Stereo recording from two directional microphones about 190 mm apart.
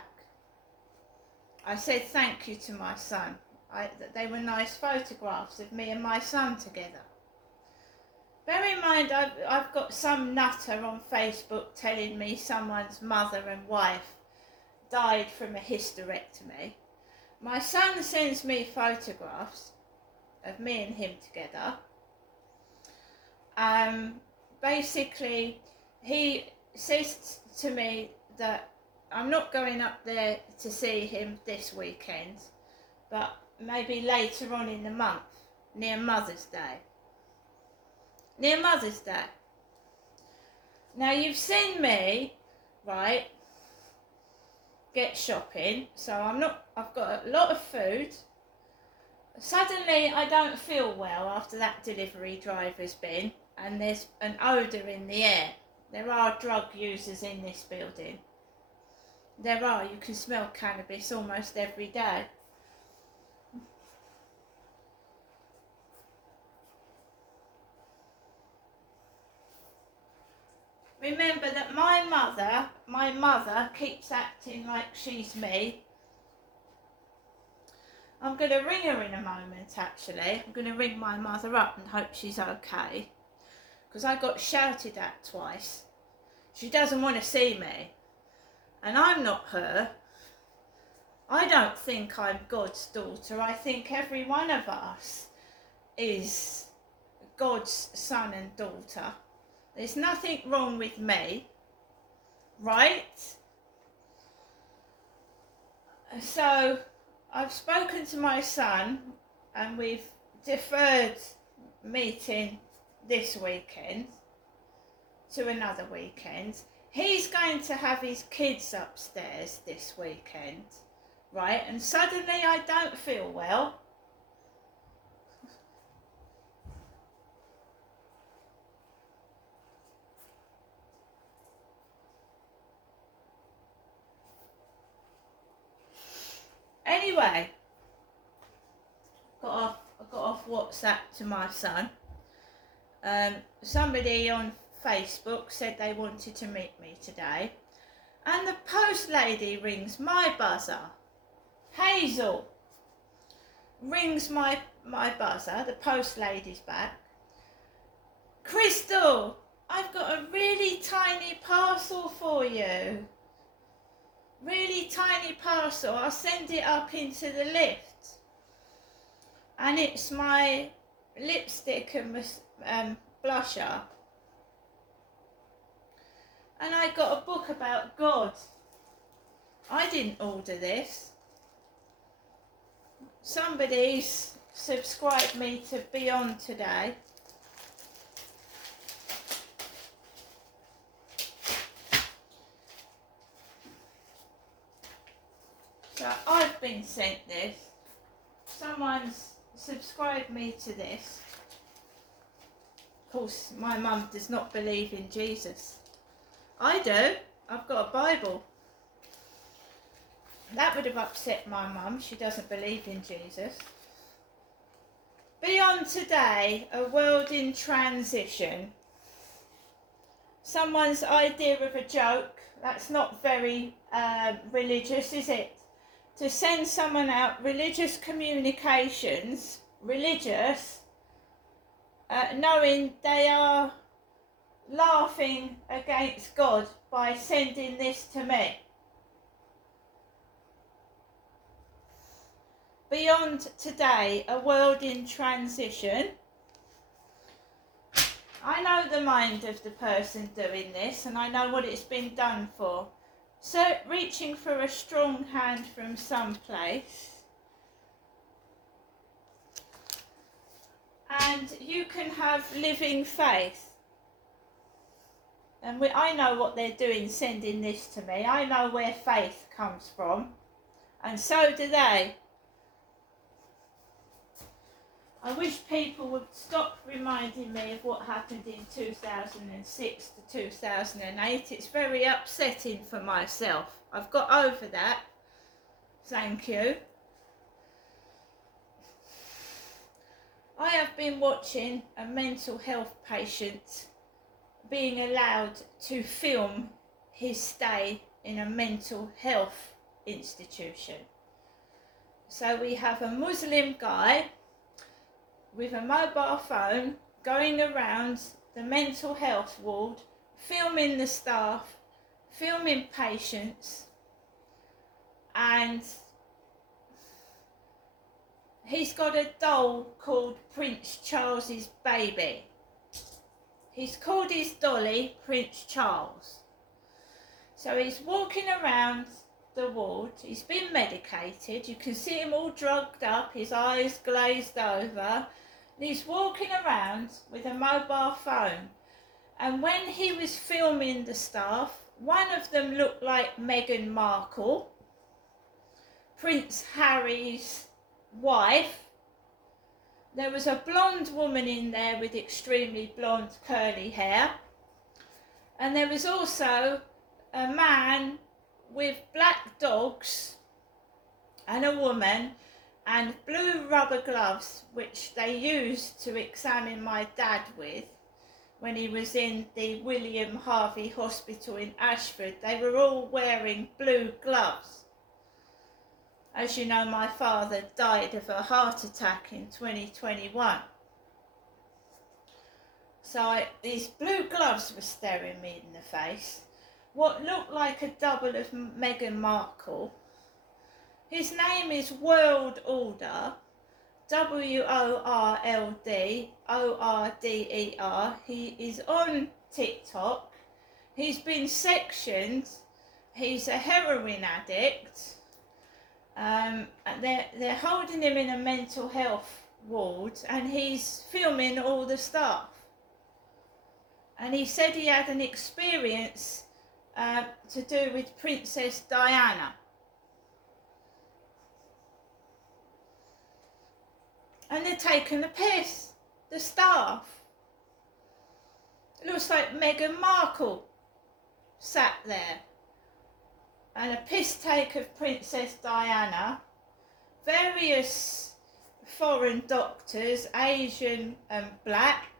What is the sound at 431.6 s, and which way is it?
A woman's voice, 20° left (ahead or behind).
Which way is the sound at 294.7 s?
20° left (ahead or behind).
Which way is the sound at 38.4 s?
20° left (ahead or behind).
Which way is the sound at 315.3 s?
20° left (ahead or behind).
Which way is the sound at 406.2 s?
20° left (ahead or behind).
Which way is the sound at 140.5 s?
20° left (ahead or behind).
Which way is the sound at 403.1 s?
20° left (ahead or behind).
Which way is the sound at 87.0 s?
20° left (ahead or behind).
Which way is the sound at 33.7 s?
20° left (ahead or behind).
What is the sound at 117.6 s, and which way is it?
A woman's voice, 20° left (ahead or behind).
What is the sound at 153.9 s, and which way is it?
A woman's voice, 20° left (ahead or behind).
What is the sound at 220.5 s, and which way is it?
A woman's voice, 35° left (ahead or behind).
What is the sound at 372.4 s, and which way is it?
A woman's voice, 20° left (ahead or behind).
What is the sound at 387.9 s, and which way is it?
A woman's voice, 20° left (ahead or behind).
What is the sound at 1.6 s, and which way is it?
A woman's voice, 20° left (ahead or behind).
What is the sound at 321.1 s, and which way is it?
A woman's voice, 20° left (ahead or behind).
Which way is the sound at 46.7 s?
20° left (ahead or behind).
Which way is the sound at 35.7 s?
20° left (ahead or behind).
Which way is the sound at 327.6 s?
20° left (ahead or behind).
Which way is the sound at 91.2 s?
20° left (ahead or behind).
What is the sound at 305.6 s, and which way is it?
A woman's voice, 20° left (ahead or behind).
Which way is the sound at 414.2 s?
20° left (ahead or behind).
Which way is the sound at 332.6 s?
20° left (ahead or behind).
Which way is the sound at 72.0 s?
20° left (ahead or behind).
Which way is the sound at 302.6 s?
25° left (ahead or behind).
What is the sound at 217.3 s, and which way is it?
Speech, 25° left (ahead or behind).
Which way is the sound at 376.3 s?
20° left (ahead or behind).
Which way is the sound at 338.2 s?
20° left (ahead or behind).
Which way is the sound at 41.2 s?
20° left (ahead or behind).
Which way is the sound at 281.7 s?
20° left (ahead or behind).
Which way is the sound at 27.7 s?
20° left (ahead or behind).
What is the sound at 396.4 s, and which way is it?
A woman's voice, 20° left (ahead or behind).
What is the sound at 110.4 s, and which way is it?
A woman's voice, 20° left (ahead or behind).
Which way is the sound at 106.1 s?
20° left (ahead or behind).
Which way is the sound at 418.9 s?
20° left (ahead or behind).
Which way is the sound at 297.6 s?
20° left (ahead or behind).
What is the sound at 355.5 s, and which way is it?
A woman's voice, 20° left (ahead or behind).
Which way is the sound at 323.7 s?
20° left (ahead or behind).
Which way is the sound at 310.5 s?
20° left (ahead or behind).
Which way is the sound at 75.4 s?
25° left (ahead or behind).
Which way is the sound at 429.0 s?
20° left (ahead or behind).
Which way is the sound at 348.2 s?
20° left (ahead or behind).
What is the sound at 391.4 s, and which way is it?
A woman's voice, 20° left (ahead or behind).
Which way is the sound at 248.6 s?
25° left (ahead or behind).